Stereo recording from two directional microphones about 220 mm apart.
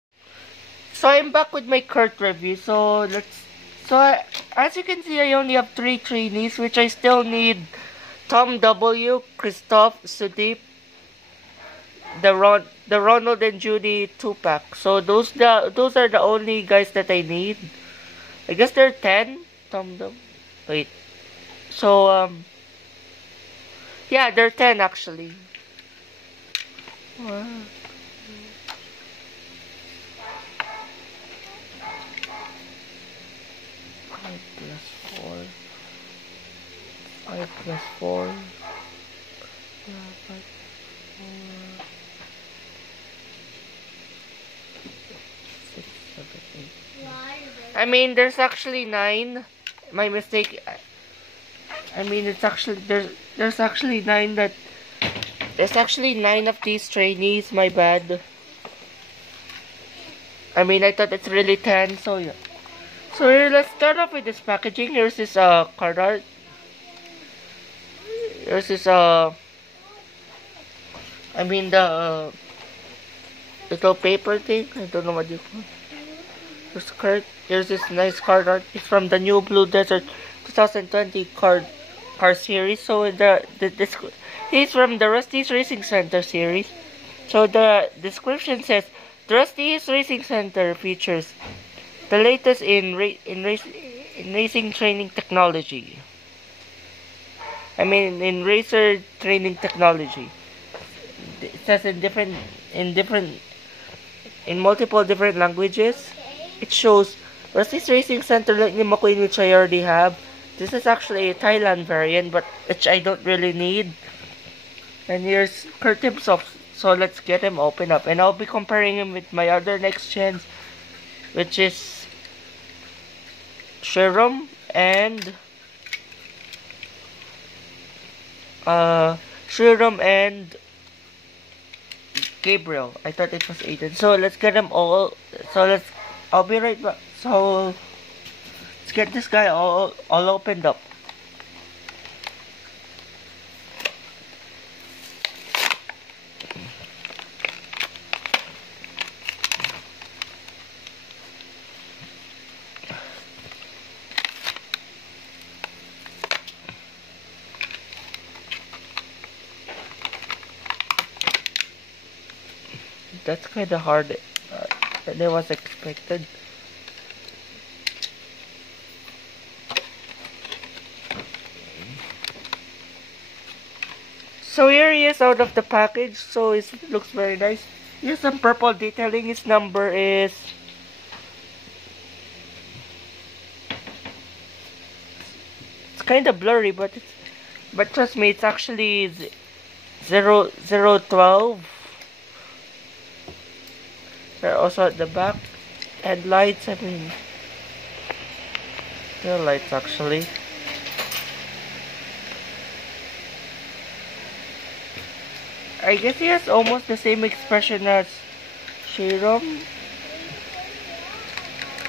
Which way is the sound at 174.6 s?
5° left (ahead or behind).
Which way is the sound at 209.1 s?
15° left (ahead or behind).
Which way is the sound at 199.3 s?
10° right (ahead or behind).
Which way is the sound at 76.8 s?
5° right (ahead or behind).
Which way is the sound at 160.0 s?
10° left (ahead or behind).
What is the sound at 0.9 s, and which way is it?
Speech, 15° right (ahead or behind).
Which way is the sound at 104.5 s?
5° right (ahead or behind).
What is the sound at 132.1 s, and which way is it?
Speech, 10° left (ahead or behind).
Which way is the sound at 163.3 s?
5° left (ahead or behind).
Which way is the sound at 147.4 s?
5° left (ahead or behind).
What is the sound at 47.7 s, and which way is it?
A woman's voice, 5° left (ahead or behind).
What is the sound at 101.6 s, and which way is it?
Speech, 20° left (ahead or behind).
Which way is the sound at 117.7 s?
15° left (ahead or behind).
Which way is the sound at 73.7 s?
5° right (ahead or behind).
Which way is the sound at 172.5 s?
25° left (ahead or behind).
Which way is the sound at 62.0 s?
15° left (ahead or behind).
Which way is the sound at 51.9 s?
15° left (ahead or behind).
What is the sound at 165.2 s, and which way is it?
Speech, 10° left (ahead or behind).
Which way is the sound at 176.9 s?
10° left (ahead or behind).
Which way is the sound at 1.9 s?
10° left (ahead or behind).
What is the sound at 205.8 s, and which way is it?
Speech, 10° left (ahead or behind).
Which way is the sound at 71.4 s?
10° left (ahead or behind).